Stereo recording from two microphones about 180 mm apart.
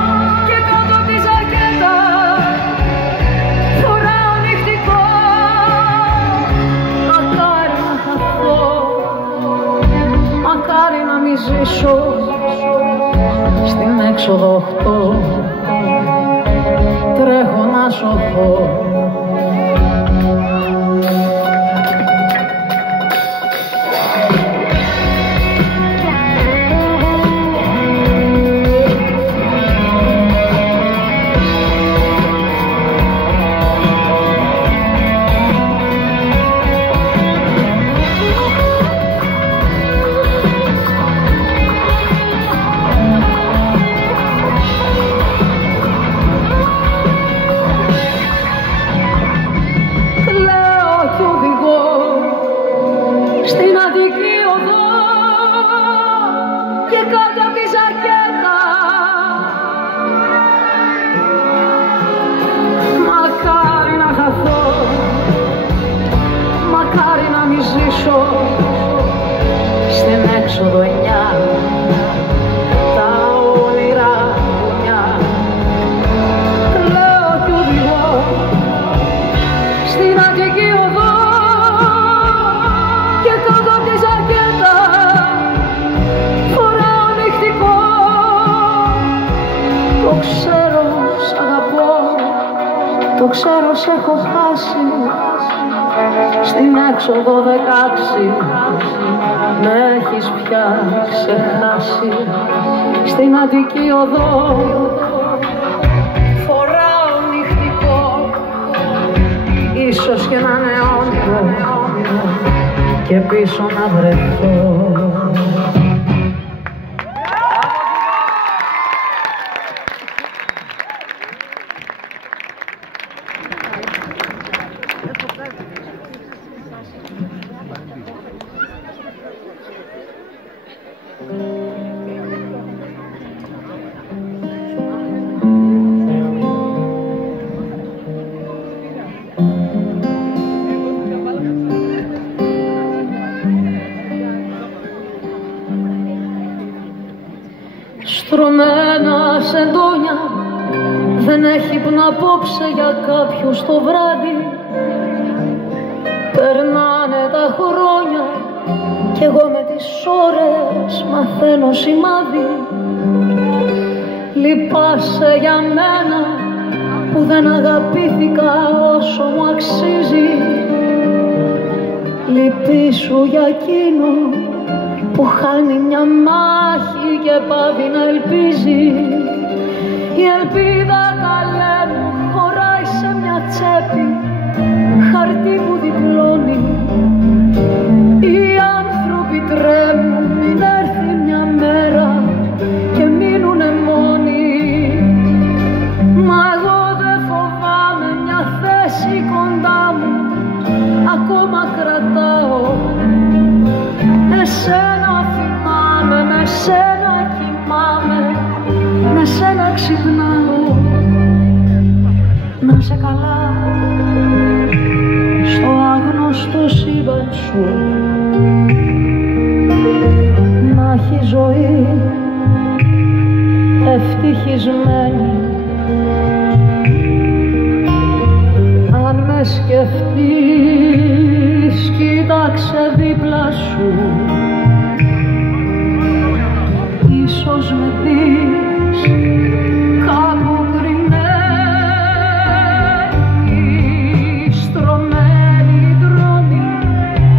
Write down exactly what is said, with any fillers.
Ζήσω στην έξοδο οχτώ, τρέχω να σωθώ. Στην Αττική οδό και κάτω απ' τη ζακέτα μακάρι να χαθώ, μακάρι να μη ζήσω στην έξοδο εννιά τα όνειρα γωνιά. Λέω κι οδηγώ στην Αττική οδό ξέρω, σ' αγαπώ, το ξέρω, σ' έχω χάσει στην έξοδο δεκαέξι, με έχεις πια ξεχάσει. Στην Αττική οδό φοράω νυχτικό, ίσως και να είναι όνειρο και πίσω να βρεθώ. Στρωμένα σεντόνια, δεν έχει πνα απόψε για κάποιους το βράδυ. Περνάνε τα χρόνια κι εγώ με τις ώρες μαθαίνω σημάδι. Λυπάσαι για μένα που δεν αγαπήθηκα όσο μου αξίζει. Λυπήσου για εκείνο που χάνει μια μάχη και πάβει να ελπίζει. Η ελπίδα, καλέ μου, χωράει σε μια τσέπη, χαρτί που διπλώνει. Οι άνθρωποι τρέμουν, μην έρθει μια μέρα και μείνουνε μόνοι. Μα εγώ δεν φοβάμαι, μια θέση κοντά μου ακόμα κρατάω. Εσένα θυμάμαι, με σένα κοιμάμαι, με σένα ξυπνάω. Να σε καλά στο άγνωστο σύμπαν σου, να έχει ζωή ευτυχισμένη. Αν με σκεφτείς, κοίταξε δίπλα σου, ίσως με δεις κάπου κρυμμένη. Στρωμένη δρόμη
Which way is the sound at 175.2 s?
20° left (ahead or behind).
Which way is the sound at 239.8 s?
10° right (ahead or behind).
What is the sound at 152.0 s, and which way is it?
Speech, 30° left (ahead or behind).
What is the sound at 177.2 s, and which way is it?
Music, 20° left (ahead or behind).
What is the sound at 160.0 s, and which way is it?
Music, 25° left (ahead or behind).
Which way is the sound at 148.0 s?
25° left (ahead or behind).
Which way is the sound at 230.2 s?
35° right (ahead or behind).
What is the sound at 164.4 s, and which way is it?
Music, 25° left (ahead or behind).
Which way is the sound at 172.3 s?
20° left (ahead or behind).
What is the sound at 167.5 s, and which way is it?
Music, 25° left (ahead or behind).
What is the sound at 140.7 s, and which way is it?
Music, 50° right (ahead or behind).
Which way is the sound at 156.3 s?
25° left (ahead or behind).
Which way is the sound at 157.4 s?
25° left (ahead or behind).